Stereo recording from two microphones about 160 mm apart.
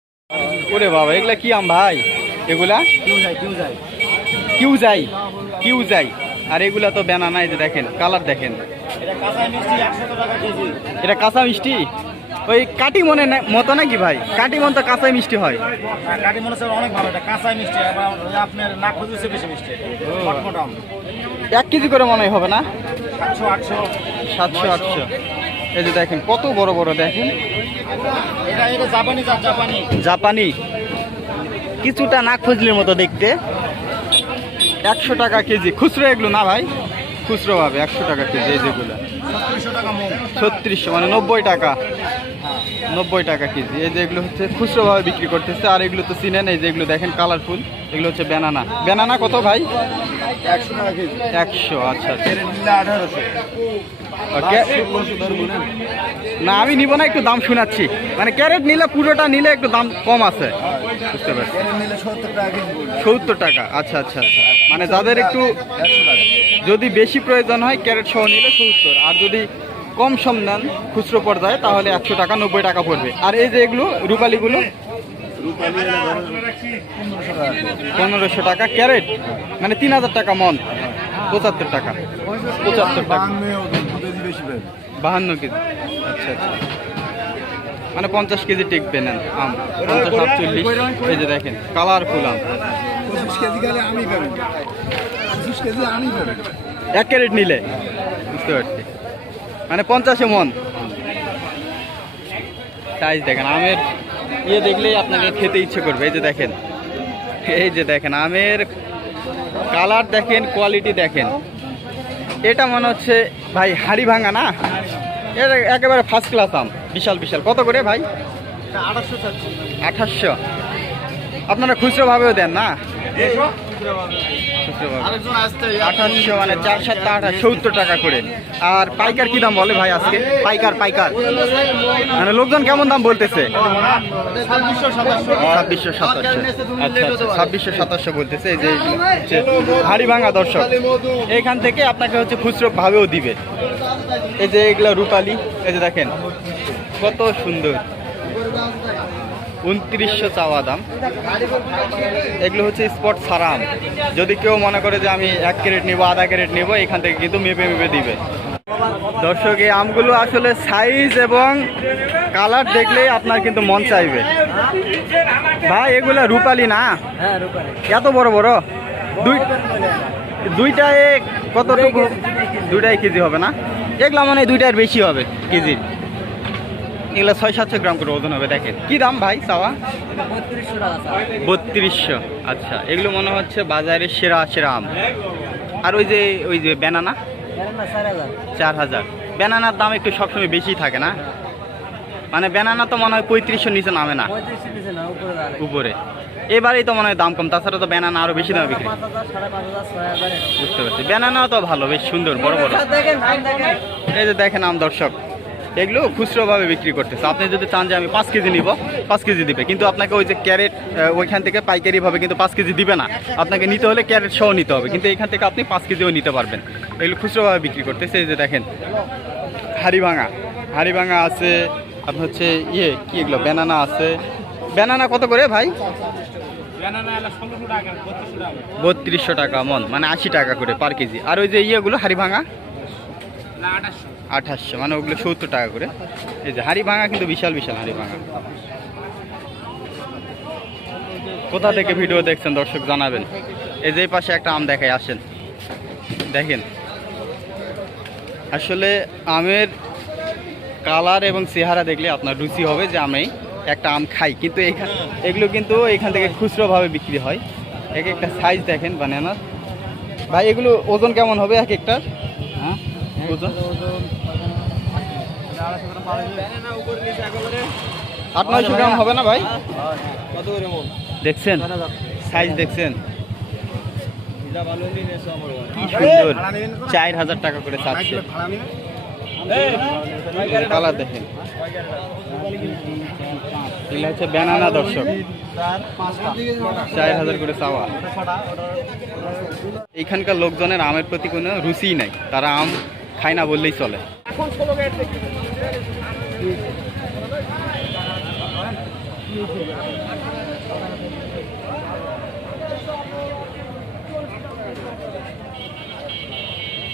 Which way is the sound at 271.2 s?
10° left (ahead or behind).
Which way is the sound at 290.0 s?
15° left (ahead or behind).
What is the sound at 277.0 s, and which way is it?
A man's voice, 10° left (ahead or behind).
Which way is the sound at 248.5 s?
20° left (ahead or behind).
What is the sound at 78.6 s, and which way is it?
A man's voice, 15° left (ahead or behind).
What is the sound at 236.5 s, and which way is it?
A man's voice, 10° left (ahead or behind).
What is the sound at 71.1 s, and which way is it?
A man's voice, 10° left (ahead or behind).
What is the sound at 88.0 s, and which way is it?
A man's voice, 15° left (ahead or behind).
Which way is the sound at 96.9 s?
15° left (ahead or behind).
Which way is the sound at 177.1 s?
20° left (ahead or behind).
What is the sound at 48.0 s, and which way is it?
A man's voice, 10° left (ahead or behind).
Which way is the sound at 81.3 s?
20° left (ahead or behind).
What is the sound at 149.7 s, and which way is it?
A man's voice, 10° left (ahead or behind).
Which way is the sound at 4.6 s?
5° left (ahead or behind).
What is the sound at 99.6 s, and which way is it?
Speech, 15° left (ahead or behind).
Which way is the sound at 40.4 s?
15° left (ahead or behind).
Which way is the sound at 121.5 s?
10° left (ahead or behind).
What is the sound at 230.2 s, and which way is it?
A man's voice, 15° left (ahead or behind).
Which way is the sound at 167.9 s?
15° right (ahead or behind).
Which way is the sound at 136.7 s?
20° left (ahead or behind).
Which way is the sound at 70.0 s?
10° left (ahead or behind).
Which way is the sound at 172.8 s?
10° left (ahead or behind).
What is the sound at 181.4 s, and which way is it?
A man's voice, 15° left (ahead or behind).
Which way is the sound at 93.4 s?
75° left (ahead or behind).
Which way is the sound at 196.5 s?
10° left (ahead or behind).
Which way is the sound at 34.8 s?
10° left (ahead or behind).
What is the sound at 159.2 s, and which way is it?
A man's voice, 20° left (ahead or behind).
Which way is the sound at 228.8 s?
10° left (ahead or behind).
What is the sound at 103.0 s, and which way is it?
Speech, 10° left (ahead or behind).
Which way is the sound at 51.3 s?
10° left (ahead or behind).